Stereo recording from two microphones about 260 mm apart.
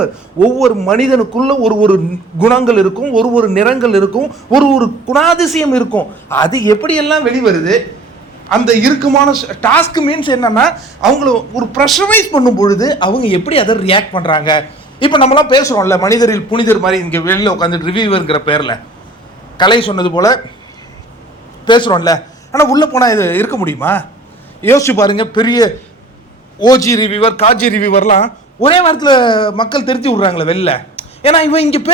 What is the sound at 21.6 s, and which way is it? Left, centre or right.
A man's voice, centre.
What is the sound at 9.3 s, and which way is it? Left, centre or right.
Speech, centre.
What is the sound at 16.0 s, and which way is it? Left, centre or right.
A man's voice, centre.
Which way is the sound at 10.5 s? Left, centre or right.
Centre.